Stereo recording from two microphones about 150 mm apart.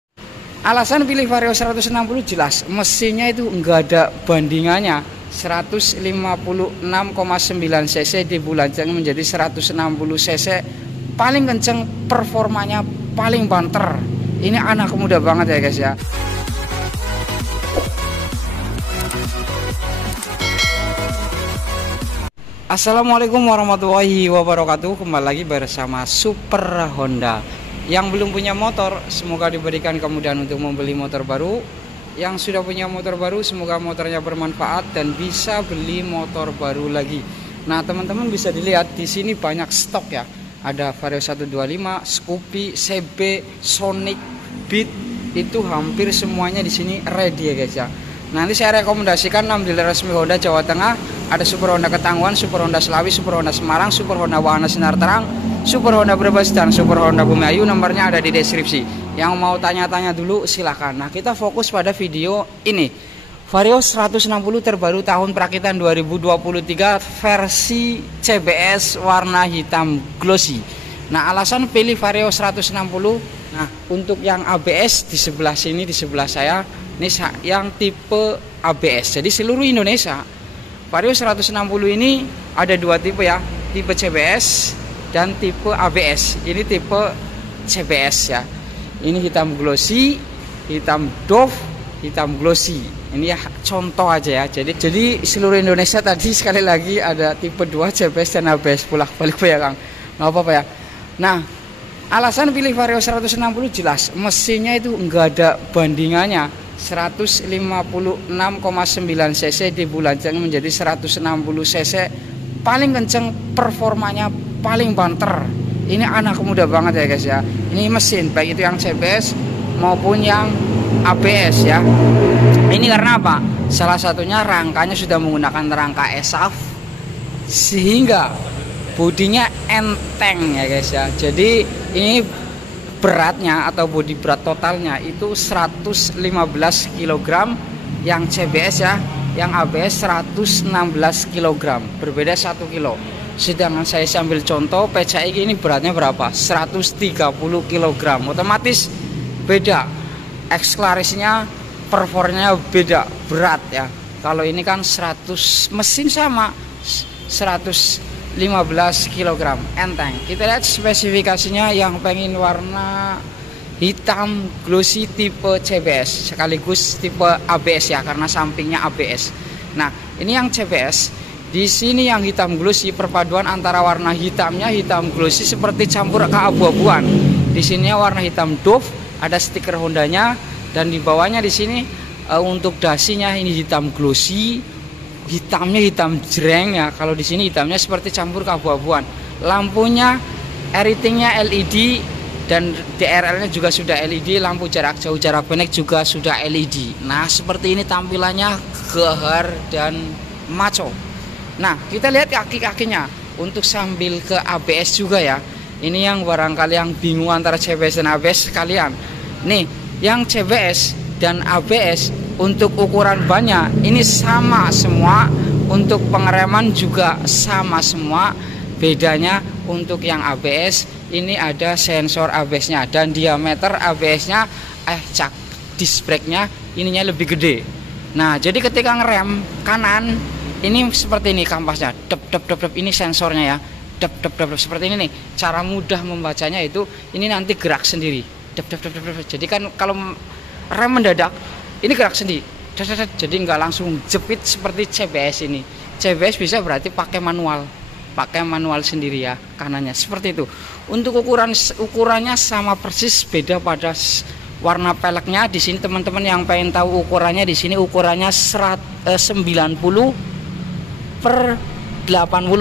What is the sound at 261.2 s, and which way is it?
Cat, 35° left (ahead or behind).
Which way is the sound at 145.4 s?
15° left (ahead or behind).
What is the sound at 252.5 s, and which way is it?
Speech, 10° left (ahead or behind).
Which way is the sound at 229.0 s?
20° left (ahead or behind).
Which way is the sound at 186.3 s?
5° right (ahead or behind).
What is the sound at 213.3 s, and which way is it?
A man's voice, 10° right (ahead or behind).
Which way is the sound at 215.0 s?
5° right (ahead or behind).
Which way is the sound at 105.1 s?
20° right (ahead or behind).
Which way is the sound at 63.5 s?
30° right (ahead or behind).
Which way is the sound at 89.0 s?
35° right (ahead or behind).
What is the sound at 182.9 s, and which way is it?
Speech, 5° right (ahead or behind).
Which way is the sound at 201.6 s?
20° right (ahead or behind).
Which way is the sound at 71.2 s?
10° left (ahead or behind).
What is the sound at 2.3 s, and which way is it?
A man's voice, 30° right (ahead or behind).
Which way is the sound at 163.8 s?
5° right (ahead or behind).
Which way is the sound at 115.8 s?
5° right (ahead or behind).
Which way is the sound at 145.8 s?
5° right (ahead or behind).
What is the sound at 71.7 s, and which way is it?
Speech, centre (ahead or behind).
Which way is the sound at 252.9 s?
5° right (ahead or behind).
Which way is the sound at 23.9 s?
15° left (ahead or behind).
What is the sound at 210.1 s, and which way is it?
Speech, centre (ahead or behind).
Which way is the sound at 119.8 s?
5° right (ahead or behind).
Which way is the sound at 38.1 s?
25° right (ahead or behind).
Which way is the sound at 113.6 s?
Centre (ahead or behind).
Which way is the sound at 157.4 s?
Centre (ahead or behind).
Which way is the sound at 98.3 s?
15° right (ahead or behind).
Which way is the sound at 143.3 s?
Centre (ahead or behind).